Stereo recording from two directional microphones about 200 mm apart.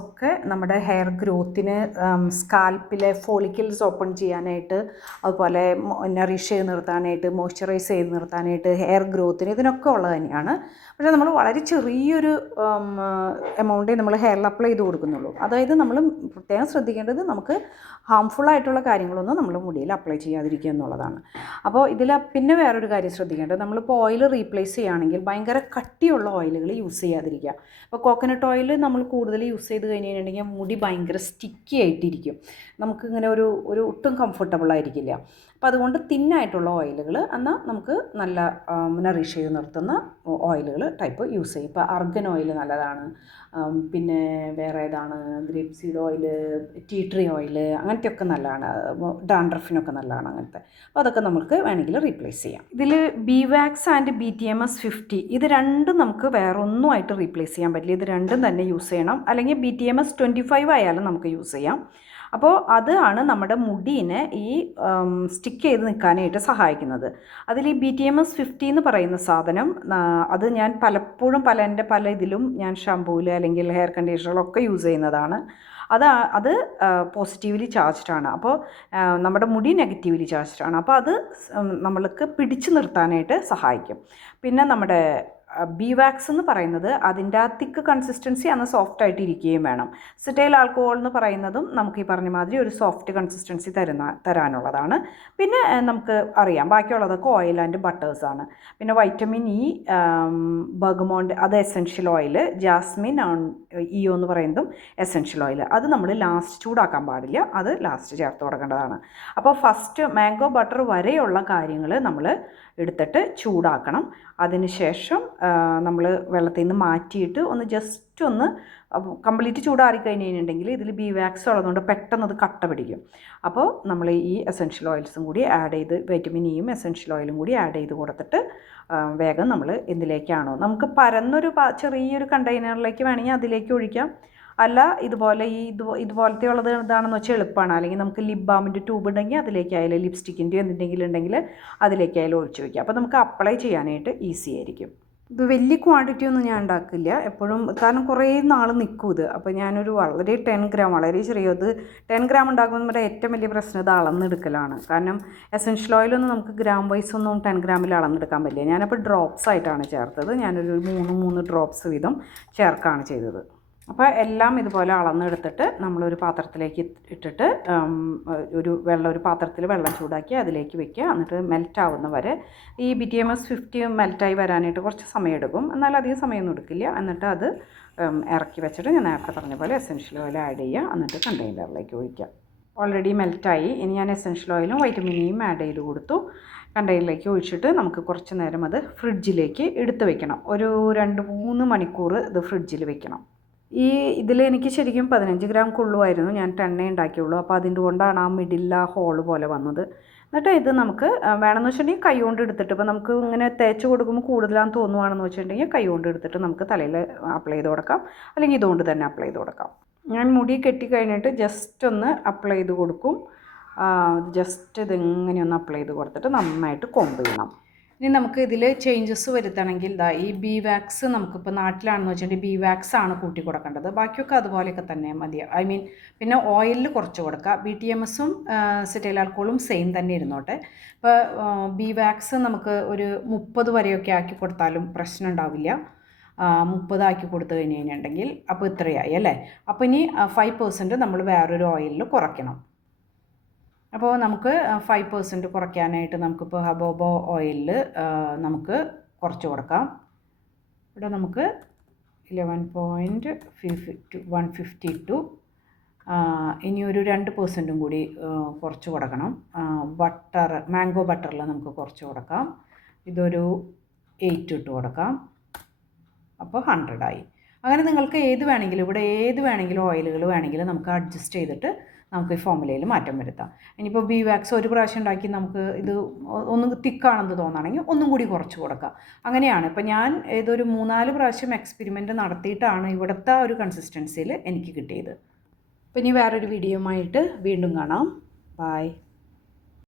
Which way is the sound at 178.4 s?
5° left (ahead or behind).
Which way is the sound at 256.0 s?
15° right (ahead or behind).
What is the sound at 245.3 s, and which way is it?
Speech, 15° right (ahead or behind).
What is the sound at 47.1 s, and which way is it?
A woman's voice, centre (ahead or behind).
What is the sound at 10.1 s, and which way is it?
A woman's voice, centre (ahead or behind).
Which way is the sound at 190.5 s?
5° left (ahead or behind).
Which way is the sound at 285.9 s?
10° left (ahead or behind).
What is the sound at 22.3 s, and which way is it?
A woman's voice, 5° left (ahead or behind).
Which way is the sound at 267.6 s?
20° right (ahead or behind).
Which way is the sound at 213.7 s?
5° left (ahead or behind).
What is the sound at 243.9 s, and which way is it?
A woman's voice, 15° right (ahead or behind).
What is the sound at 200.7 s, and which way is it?
A woman's voice, 5° left (ahead or behind).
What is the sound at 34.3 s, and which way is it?
A woman's voice, centre (ahead or behind).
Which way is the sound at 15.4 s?
5° right (ahead or behind).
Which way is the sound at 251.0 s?
15° right (ahead or behind).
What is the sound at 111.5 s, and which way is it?
A woman's voice, 5° left (ahead or behind).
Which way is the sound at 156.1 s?
10° left (ahead or behind).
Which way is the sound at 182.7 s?
5° left (ahead or behind).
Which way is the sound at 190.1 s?
25° left (ahead or behind).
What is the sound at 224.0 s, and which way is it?
A woman's voice, 15° right (ahead or behind).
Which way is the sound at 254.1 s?
15° right (ahead or behind).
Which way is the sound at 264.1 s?
15° right (ahead or behind).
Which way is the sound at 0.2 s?
5° left (ahead or behind).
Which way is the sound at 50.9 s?
Centre (ahead or behind).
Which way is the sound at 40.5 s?
5° left (ahead or behind).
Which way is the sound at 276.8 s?
15° right (ahead or behind).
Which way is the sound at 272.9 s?
15° right (ahead or behind).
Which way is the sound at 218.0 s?
15° right (ahead or behind).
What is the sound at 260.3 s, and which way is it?
Speech, 20° right (ahead or behind).